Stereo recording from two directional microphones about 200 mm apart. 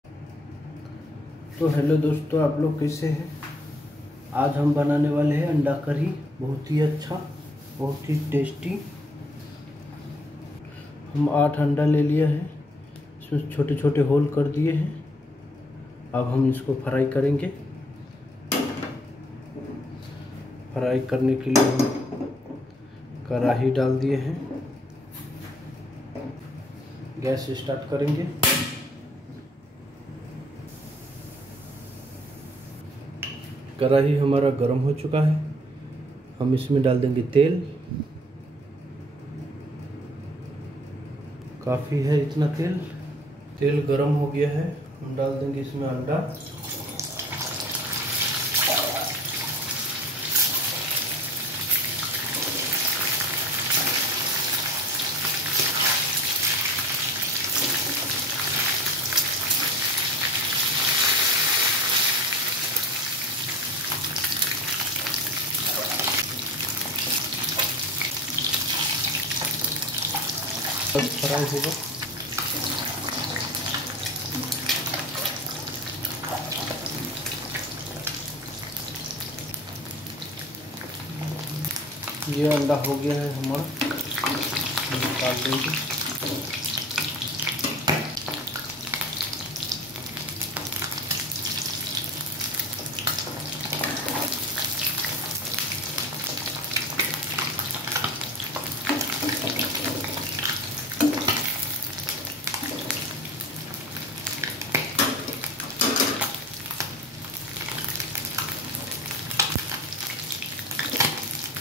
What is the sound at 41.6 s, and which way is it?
Speech, 15° right (ahead or behind).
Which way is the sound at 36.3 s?
25° right (ahead or behind).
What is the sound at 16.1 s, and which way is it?
A man's voice, 10° left (ahead or behind).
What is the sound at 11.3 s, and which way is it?
A man's voice, 10° left (ahead or behind).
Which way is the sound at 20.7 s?
Centre (ahead or behind).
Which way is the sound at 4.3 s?
10° right (ahead or behind).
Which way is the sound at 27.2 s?
15° right (ahead or behind).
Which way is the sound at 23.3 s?
Centre (ahead or behind).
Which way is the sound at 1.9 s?
15° left (ahead or behind).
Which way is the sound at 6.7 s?
20° right (ahead or behind).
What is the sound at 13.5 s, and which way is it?
A man's voice, 10° left (ahead or behind).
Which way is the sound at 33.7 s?
25° right (ahead or behind).